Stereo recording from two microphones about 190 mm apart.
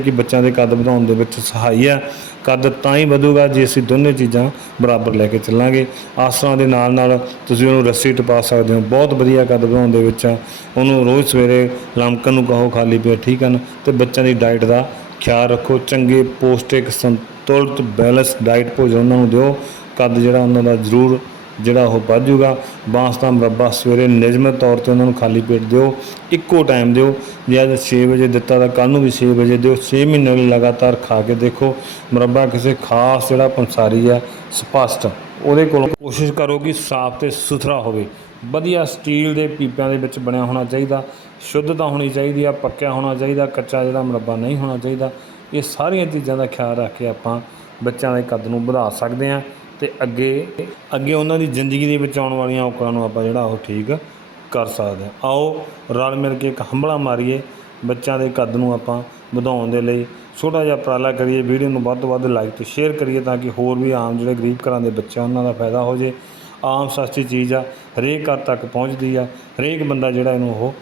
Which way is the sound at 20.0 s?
45° right (ahead or behind).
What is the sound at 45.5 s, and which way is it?
A man's voice, 25° right (ahead or behind).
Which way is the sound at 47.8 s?
20° right (ahead or behind).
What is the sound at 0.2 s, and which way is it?
Speech, 45° right (ahead or behind).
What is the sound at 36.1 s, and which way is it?
Speech, 40° right (ahead or behind).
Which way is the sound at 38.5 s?
30° right (ahead or behind).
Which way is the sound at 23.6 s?
40° right (ahead or behind).